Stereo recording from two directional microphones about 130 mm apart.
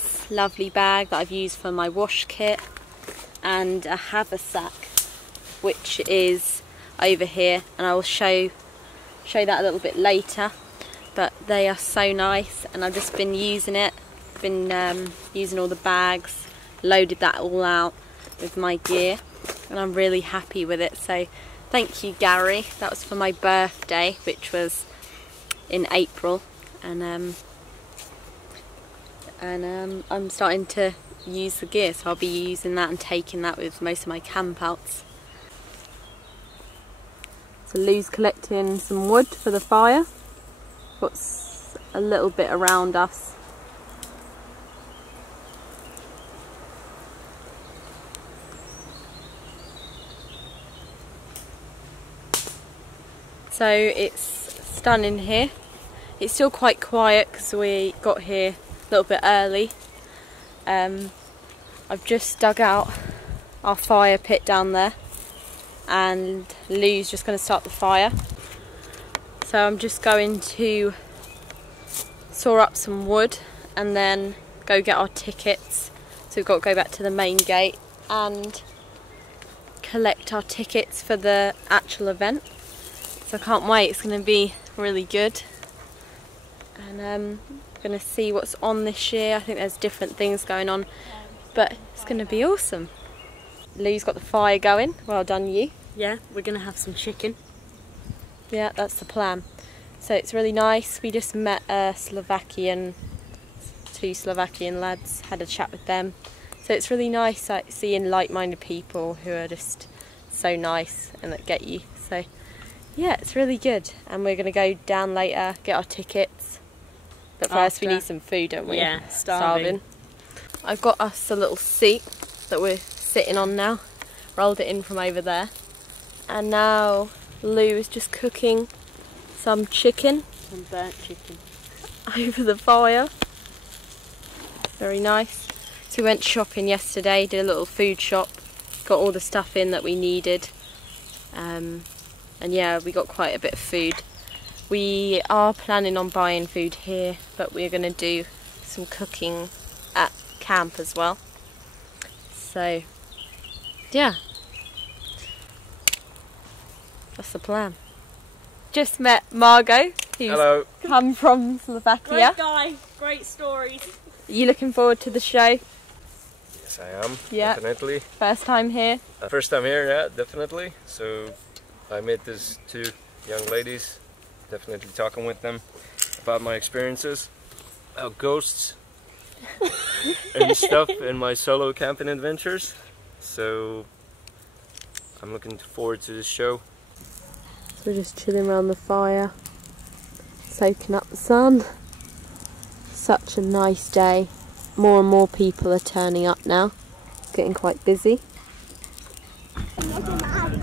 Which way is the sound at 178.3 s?
10° right (ahead or behind).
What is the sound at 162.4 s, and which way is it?
Speech, 40° right (ahead or behind).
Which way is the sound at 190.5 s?
25° right (ahead or behind).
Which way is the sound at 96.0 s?
15° left (ahead or behind).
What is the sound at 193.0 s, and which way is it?
Speech, 30° right (ahead or behind).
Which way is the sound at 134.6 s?
25° left (ahead or behind).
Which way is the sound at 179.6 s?
50° right (ahead or behind).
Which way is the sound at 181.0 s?
10° right (ahead or behind).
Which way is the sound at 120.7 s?
Centre (ahead or behind).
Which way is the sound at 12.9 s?
10° right (ahead or behind).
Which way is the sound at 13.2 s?
5° left (ahead or behind).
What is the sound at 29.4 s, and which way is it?
Speech, 5° left (ahead or behind).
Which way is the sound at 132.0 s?
20° left (ahead or behind).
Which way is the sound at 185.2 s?
10° right (ahead or behind).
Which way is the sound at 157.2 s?
5° left (ahead or behind).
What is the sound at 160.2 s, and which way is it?
Speech, 10° right (ahead or behind).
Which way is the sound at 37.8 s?
20° right (ahead or behind).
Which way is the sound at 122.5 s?
15° left (ahead or behind).